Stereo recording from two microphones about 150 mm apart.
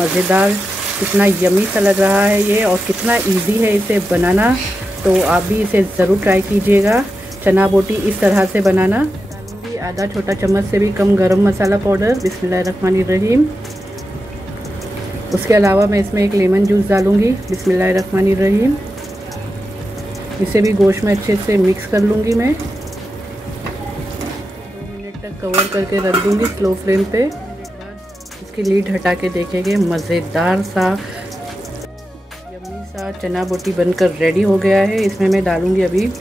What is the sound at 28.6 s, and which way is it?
Speech, 5° right (ahead or behind).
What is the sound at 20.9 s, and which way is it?
Speech, 20° right (ahead or behind).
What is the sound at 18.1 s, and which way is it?
Speech, 20° right (ahead or behind).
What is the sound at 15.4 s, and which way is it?
Speech, 15° right (ahead or behind).